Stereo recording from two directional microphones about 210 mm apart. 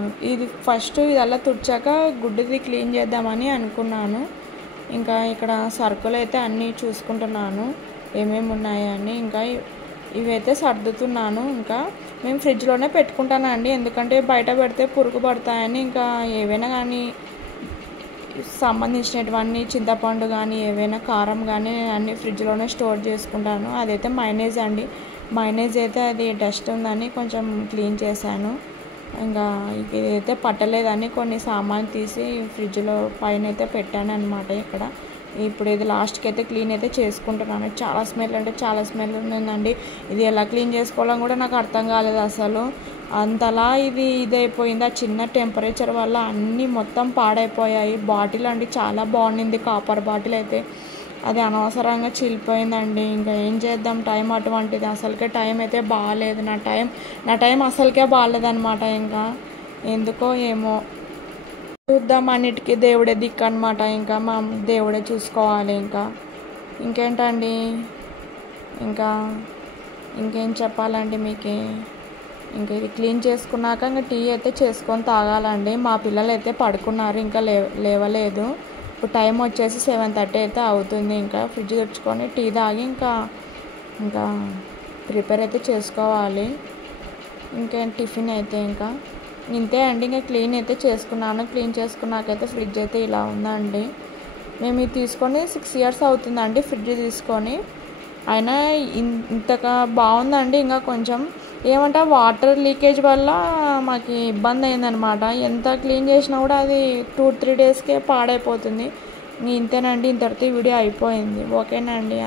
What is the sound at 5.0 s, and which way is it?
A woman's voice, 30° left (ahead or behind).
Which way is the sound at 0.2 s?
25° left (ahead or behind).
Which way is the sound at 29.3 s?
25° left (ahead or behind).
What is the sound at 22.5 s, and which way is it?
Speech, 25° left (ahead or behind).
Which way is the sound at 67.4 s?
25° left (ahead or behind).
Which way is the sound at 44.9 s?
30° left (ahead or behind).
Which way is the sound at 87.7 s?
25° left (ahead or behind).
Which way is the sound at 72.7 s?
20° left (ahead or behind).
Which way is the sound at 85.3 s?
25° left (ahead or behind).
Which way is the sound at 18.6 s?
25° left (ahead or behind).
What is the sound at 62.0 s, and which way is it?
Speech, 35° left (ahead or behind).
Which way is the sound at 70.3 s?
25° left (ahead or behind).